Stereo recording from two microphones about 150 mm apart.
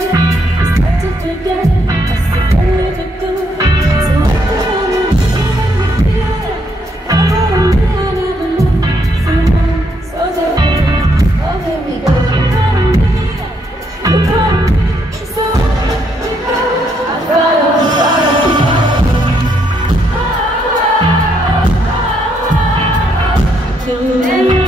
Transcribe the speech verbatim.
You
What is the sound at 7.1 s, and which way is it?
Music, 25° right (ahead or behind).